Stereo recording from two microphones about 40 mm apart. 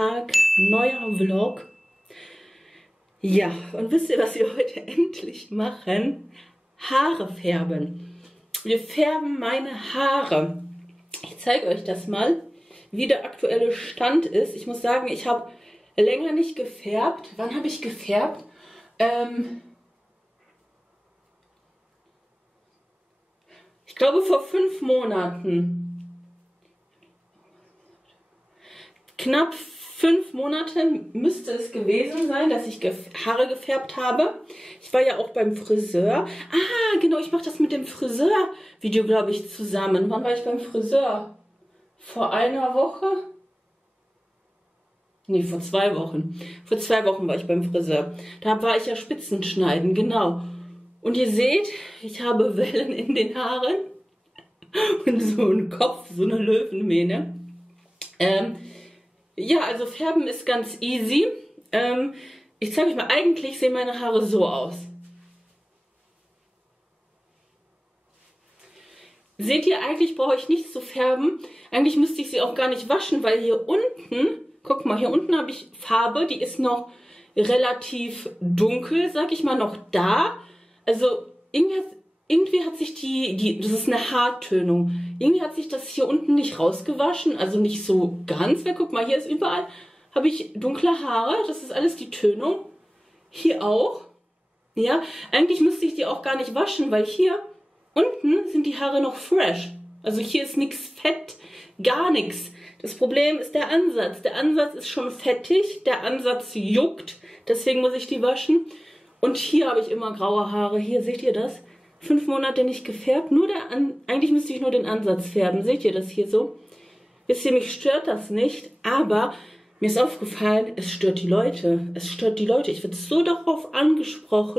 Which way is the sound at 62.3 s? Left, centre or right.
Centre.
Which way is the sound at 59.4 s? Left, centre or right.
Centre.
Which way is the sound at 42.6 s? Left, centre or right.
Centre.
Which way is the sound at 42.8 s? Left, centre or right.
Left.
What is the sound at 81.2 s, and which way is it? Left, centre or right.
A woman's voice, centre.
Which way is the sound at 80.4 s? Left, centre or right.
Centre.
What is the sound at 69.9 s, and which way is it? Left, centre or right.
Speech, centre.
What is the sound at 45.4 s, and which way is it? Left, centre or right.
A woman's voice, centre.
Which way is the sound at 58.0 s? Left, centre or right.
Centre.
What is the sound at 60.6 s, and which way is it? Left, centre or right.
Speech, centre.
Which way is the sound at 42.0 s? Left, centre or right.
Left.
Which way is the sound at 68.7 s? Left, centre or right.
Centre.